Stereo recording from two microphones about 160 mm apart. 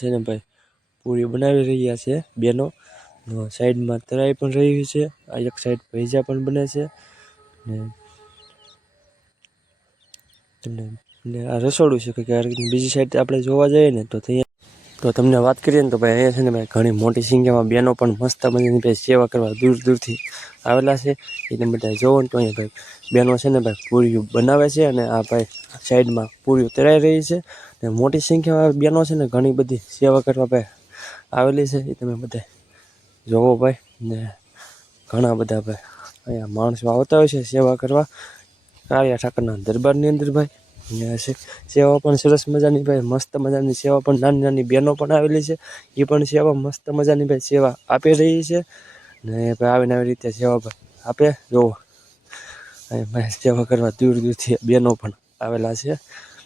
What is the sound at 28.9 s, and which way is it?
Speech, 20° left (ahead or behind).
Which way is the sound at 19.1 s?
5° right (ahead or behind).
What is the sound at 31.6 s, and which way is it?
Speech, 15° left (ahead or behind).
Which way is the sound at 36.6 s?
15° left (ahead or behind).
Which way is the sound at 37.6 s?
15° left (ahead or behind).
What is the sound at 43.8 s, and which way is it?
Speech, 5° left (ahead or behind).